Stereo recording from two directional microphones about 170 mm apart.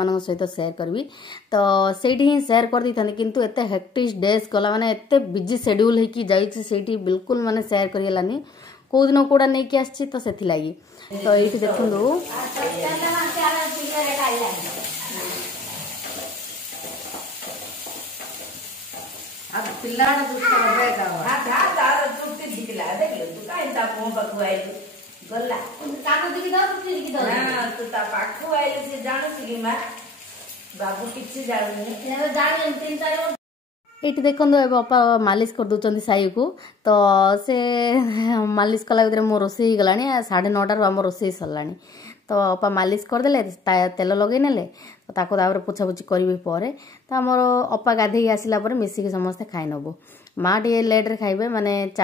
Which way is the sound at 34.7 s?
25° left (ahead or behind).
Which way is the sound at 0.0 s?
25° left (ahead or behind).